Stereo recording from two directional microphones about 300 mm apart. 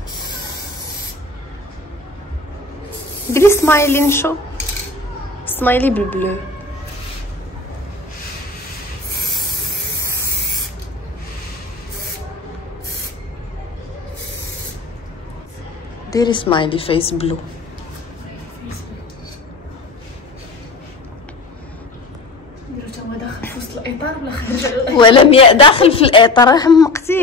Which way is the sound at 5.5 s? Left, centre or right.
Centre.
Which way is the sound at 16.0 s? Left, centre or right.
Centre.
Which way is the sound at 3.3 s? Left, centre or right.
Centre.